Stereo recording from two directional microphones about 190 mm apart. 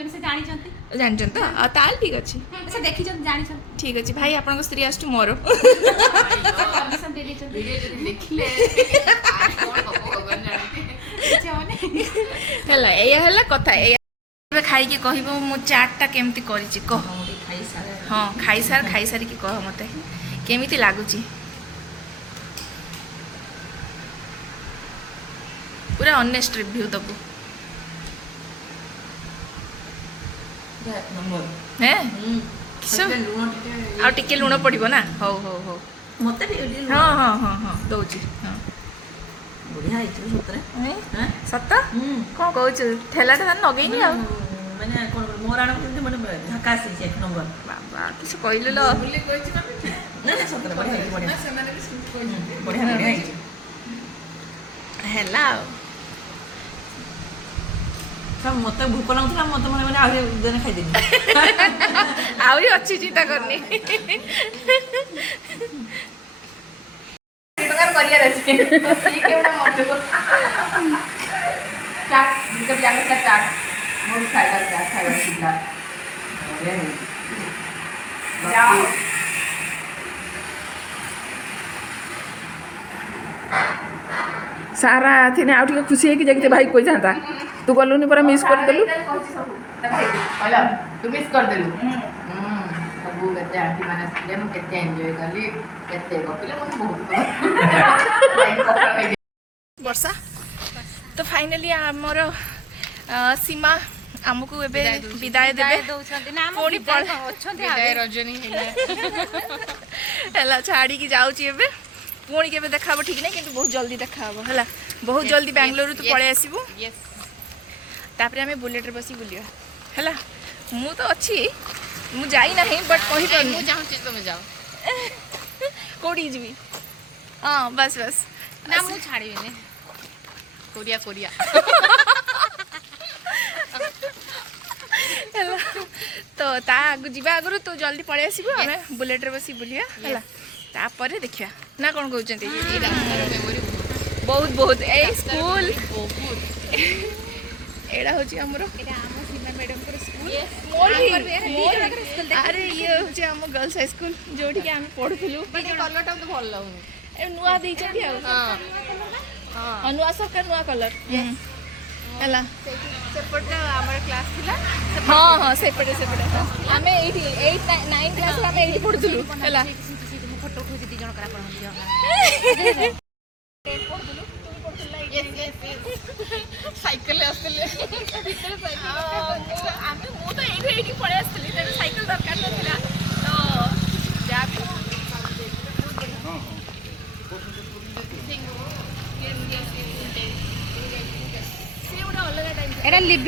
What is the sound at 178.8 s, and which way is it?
Speech, 5° right (ahead or behind).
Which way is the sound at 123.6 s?
25° left (ahead or behind).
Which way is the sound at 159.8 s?
35° right (ahead or behind).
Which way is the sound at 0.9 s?
50° left (ahead or behind).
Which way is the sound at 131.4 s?
10° right (ahead or behind).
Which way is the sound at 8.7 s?
45° left (ahead or behind).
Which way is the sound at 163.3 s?
5° right (ahead or behind).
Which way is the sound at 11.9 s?
35° left (ahead or behind).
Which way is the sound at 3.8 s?
35° left (ahead or behind).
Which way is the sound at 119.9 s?
5° right (ahead or behind).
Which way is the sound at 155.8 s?
20° right (ahead or behind).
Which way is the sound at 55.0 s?
10° left (ahead or behind).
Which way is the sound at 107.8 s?
25° left (ahead or behind).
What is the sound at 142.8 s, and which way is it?
Speech, 30° left (ahead or behind).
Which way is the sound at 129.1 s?
Centre (ahead or behind).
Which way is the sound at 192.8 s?
15° right (ahead or behind).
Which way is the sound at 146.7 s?
35° right (ahead or behind).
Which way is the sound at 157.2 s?
35° right (ahead or behind).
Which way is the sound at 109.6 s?
5° right (ahead or behind).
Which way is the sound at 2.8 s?
10° left (ahead or behind).